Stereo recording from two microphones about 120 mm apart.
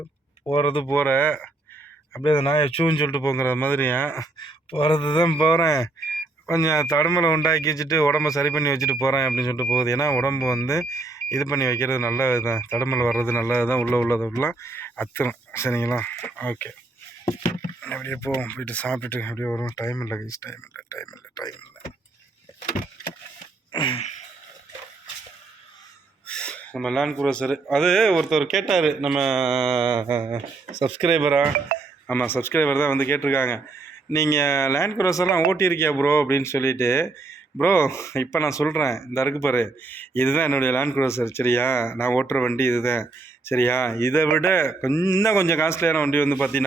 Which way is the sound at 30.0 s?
15° right (ahead or behind).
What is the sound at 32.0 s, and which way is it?
Speech, 15° left (ahead or behind).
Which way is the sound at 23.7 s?
45° left (ahead or behind).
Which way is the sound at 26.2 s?
10° left (ahead or behind).